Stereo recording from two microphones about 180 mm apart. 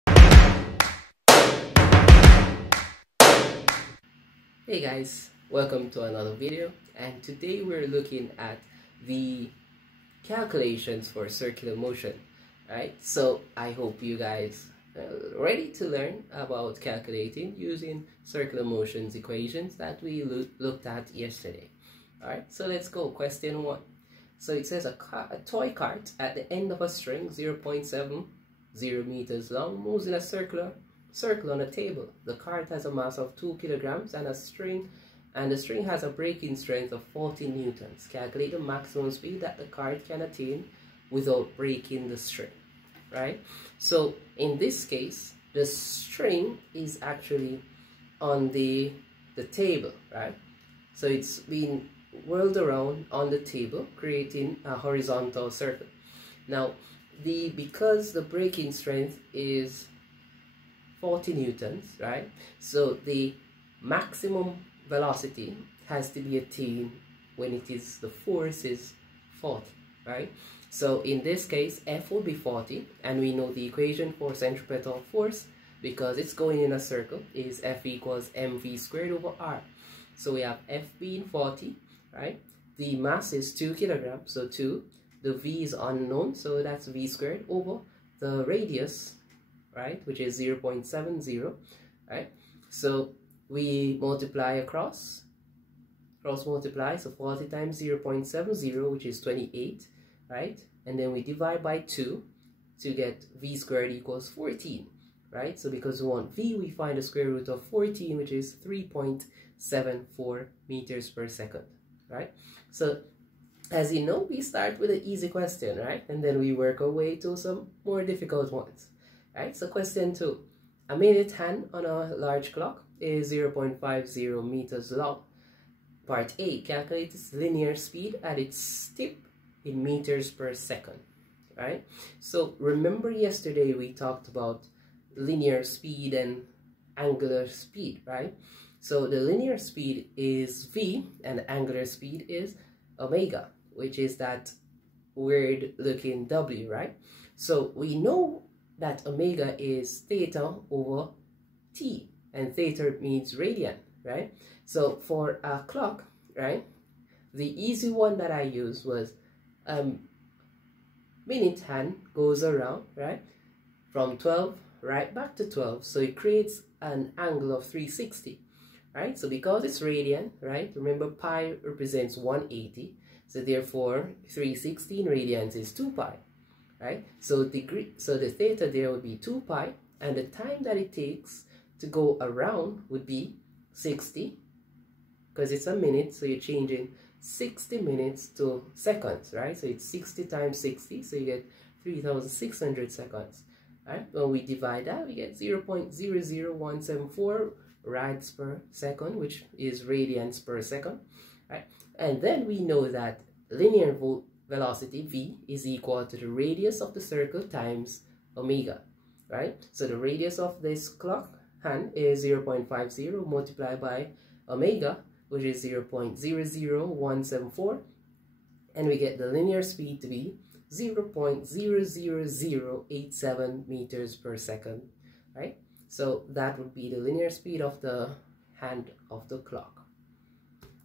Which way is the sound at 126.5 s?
15° right (ahead or behind).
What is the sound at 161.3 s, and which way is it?
Speech, 15° right (ahead or behind).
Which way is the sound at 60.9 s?
15° right (ahead or behind).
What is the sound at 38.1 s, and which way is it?
Speech, 15° right (ahead or behind).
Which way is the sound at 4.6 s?
10° right (ahead or behind).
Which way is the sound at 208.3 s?
10° right (ahead or behind).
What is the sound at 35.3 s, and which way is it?
Speech, 15° right (ahead or behind).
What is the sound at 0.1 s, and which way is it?
Music, centre (ahead or behind).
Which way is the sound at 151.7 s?
10° right (ahead or behind).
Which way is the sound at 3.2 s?
Centre (ahead or behind).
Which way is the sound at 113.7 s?
15° right (ahead or behind).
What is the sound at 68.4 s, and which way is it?
Speech, 15° right (ahead or behind).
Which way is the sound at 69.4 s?
10° right (ahead or behind).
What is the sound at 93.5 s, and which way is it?
Speech, 15° right (ahead or behind).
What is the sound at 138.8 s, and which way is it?
Speech, 15° right (ahead or behind).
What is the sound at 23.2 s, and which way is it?
Speech, 10° right (ahead or behind).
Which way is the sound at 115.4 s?
15° right (ahead or behind).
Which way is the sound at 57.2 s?
15° right (ahead or behind).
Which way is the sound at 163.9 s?
10° right (ahead or behind).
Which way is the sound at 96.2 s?
15° right (ahead or behind).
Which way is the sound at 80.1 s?
15° right (ahead or behind).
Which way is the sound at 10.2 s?
15° right (ahead or behind).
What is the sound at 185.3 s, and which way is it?
Speech, 10° right (ahead or behind).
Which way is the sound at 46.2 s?
15° right (ahead or behind).